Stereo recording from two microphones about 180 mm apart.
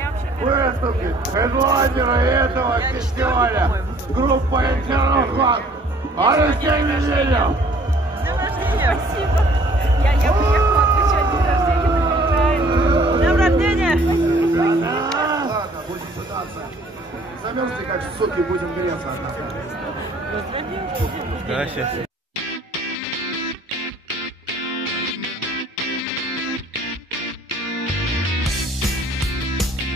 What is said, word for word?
Выступит хедлайнеры этого фестиваля группа Интернет. Алексей Медведев. Днем рождения! Спасибо! Я, я приехала отмечать день рождения. Днем рождения! Ладно, будем пытаться. Замерзли, как суки, будем греться. Да, сейчас.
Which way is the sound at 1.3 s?
20° right (ahead or behind).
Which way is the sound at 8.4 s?
10° right (ahead or behind).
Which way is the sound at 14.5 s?
20° right (ahead or behind).